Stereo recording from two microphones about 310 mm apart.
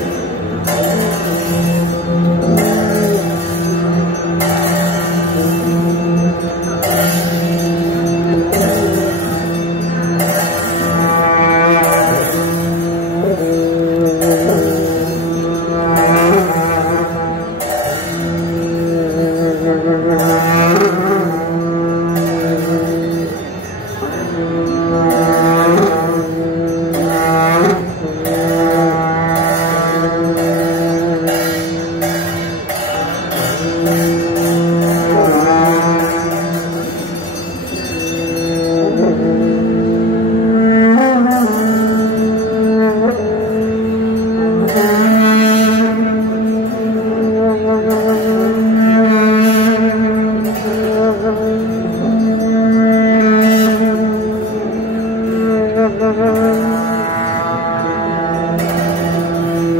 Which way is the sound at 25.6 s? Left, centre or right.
Centre.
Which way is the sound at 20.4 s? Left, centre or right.
Centre.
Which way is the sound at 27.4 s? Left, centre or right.
Centre.